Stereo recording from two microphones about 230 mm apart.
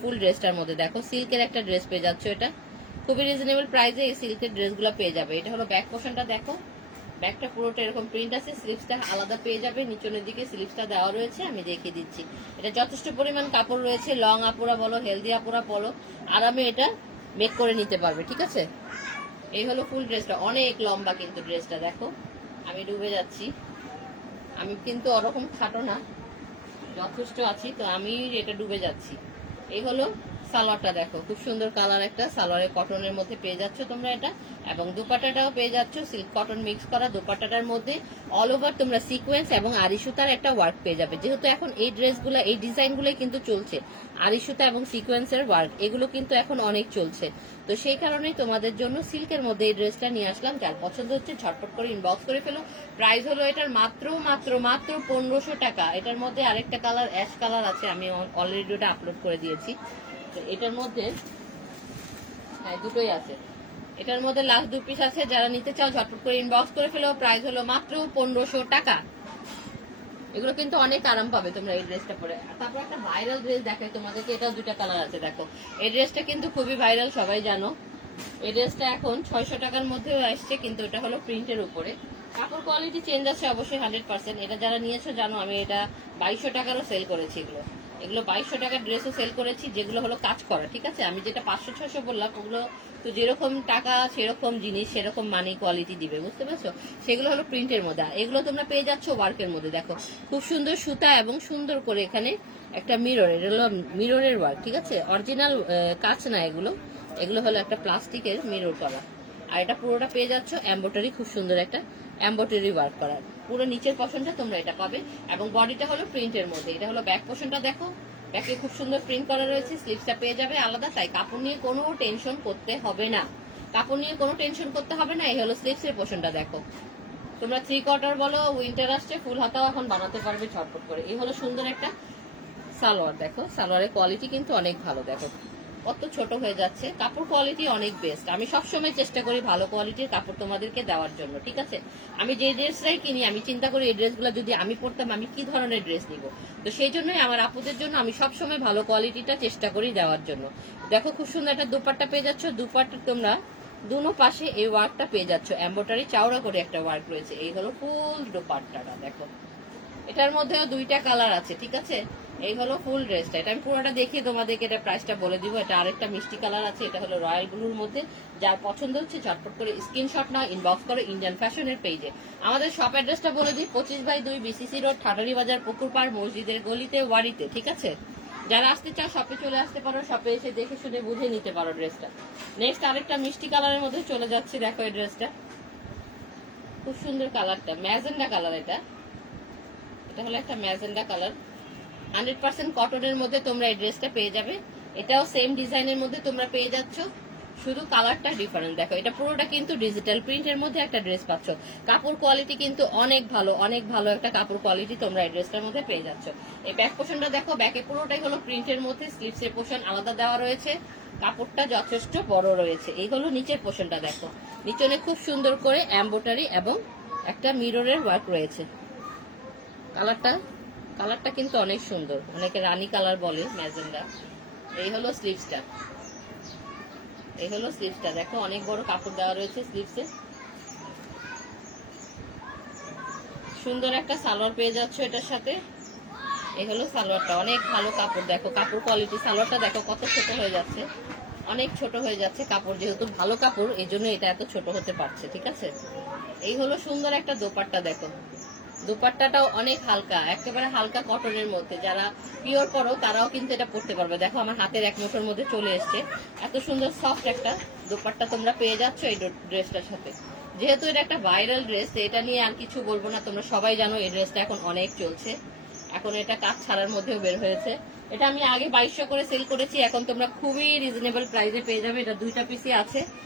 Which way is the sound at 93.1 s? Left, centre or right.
Right.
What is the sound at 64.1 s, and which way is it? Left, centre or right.
A woman's voice, right.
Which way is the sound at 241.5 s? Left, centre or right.
Right.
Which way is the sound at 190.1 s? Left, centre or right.
Right.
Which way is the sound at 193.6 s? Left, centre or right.
Right.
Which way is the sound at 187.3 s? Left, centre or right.
Right.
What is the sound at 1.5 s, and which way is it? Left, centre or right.
A woman's voice, right.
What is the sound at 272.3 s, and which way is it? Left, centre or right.
A woman's voice, right.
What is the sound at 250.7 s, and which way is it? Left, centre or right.
A woman's voice, right.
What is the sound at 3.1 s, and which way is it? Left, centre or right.
A woman's voice, right.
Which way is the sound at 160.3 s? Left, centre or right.
Right.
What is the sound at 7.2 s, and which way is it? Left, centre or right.
Speech, right.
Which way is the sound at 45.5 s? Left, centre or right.
Right.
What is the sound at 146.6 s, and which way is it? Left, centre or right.
Speech, right.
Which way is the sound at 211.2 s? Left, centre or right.
Right.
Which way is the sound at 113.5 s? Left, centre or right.
Right.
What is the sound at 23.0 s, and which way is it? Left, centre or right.
Speech, right.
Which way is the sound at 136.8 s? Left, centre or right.
Right.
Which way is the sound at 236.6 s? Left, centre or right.
Right.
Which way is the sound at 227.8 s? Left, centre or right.
Right.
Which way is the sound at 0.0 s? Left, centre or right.
Right.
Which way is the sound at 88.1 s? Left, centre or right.
Right.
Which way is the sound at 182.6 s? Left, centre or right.
Right.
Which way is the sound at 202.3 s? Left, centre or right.
Right.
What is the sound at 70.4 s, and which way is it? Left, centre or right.
A woman's voice, right.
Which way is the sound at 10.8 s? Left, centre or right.
Right.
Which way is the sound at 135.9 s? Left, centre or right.
Right.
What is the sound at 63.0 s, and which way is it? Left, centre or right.
Speech, right.